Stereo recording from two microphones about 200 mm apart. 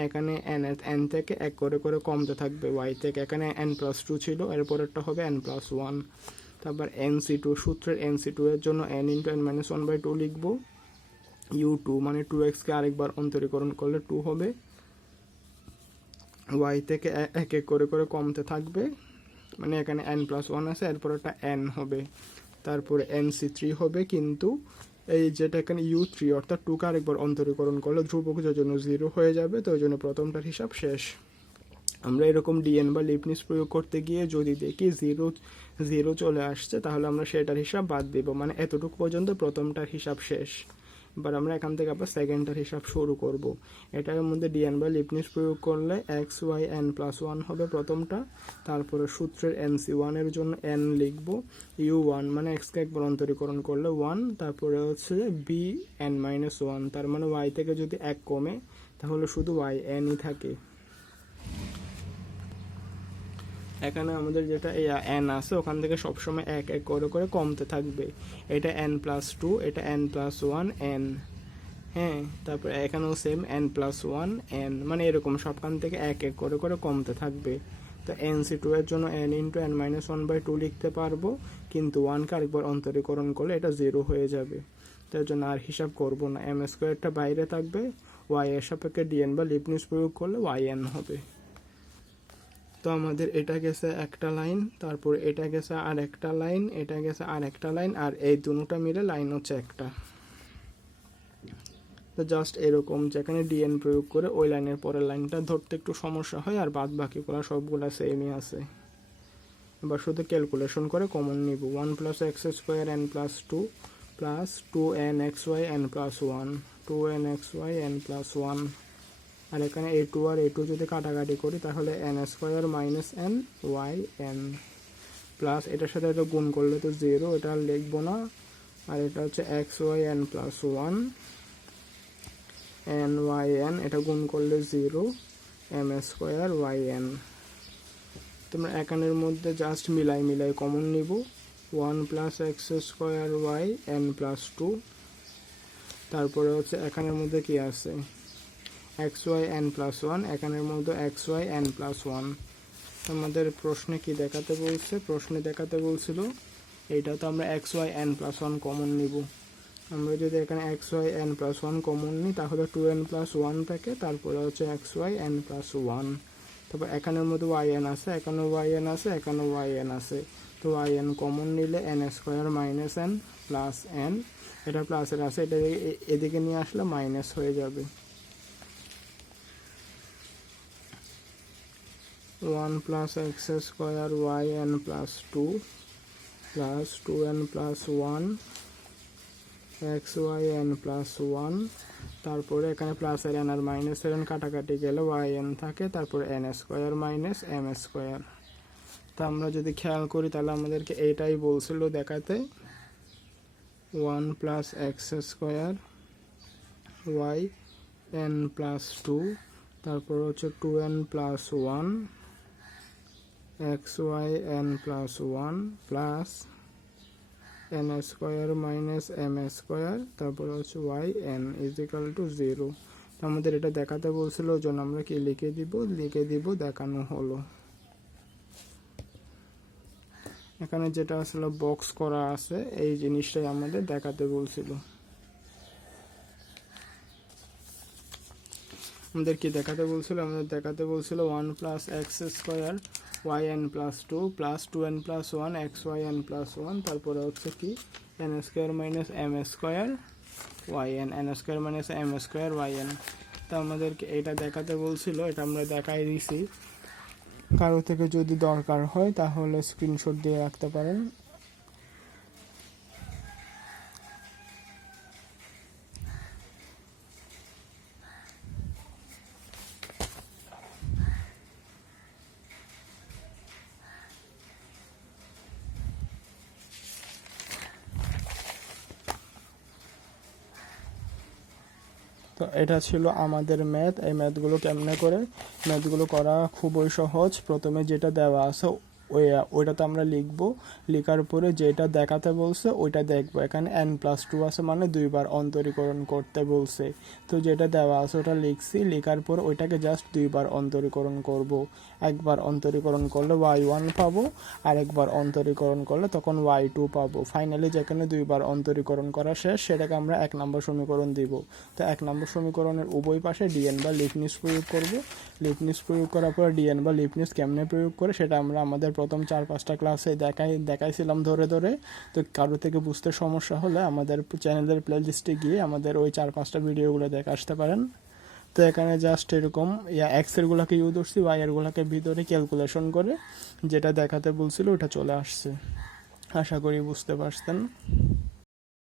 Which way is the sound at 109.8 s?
5° left (ahead or behind).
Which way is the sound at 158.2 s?
5° left (ahead or behind).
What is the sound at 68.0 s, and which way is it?
Speech, centre (ahead or behind).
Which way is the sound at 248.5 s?
5° left (ahead or behind).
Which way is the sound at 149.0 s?
5° left (ahead or behind).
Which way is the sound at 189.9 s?
15° left (ahead or behind).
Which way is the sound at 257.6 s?
25° right (ahead or behind).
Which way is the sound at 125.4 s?
5° left (ahead or behind).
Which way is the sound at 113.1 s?
10° left (ahead or behind).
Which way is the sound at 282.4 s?
30° right (ahead or behind).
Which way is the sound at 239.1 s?
Centre (ahead or behind).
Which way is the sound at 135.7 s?
15° left (ahead or behind).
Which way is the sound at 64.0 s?
15° left (ahead or behind).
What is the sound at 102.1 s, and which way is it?
Speech, 5° left (ahead or behind).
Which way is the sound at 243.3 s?
5° left (ahead or behind).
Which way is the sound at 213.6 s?
10° left (ahead or behind).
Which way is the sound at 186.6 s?
10° left (ahead or behind).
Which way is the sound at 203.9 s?
Centre (ahead or behind).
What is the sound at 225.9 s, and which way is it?
Speech, 15° left (ahead or behind).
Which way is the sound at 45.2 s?
10° left (ahead or behind).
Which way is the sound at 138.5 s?
Centre (ahead or behind).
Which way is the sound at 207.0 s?
5° left (ahead or behind).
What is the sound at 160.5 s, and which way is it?
Speech, 10° left (ahead or behind).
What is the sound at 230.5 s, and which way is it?
Speech, 15° left (ahead or behind).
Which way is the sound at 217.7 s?
15° left (ahead or behind).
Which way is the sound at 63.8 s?
Centre (ahead or behind).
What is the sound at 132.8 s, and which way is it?
Speech, 10° left (ahead or behind).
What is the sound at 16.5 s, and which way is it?
Speech, 5° left (ahead or behind).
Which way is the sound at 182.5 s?
5° left (ahead or behind).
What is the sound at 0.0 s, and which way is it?
Speech, centre (ahead or behind).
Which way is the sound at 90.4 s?
10° left (ahead or behind).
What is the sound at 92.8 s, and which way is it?
Speech, centre (ahead or behind).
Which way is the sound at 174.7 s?
10° left (ahead or behind).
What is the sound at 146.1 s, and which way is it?
Speech, 5° left (ahead or behind).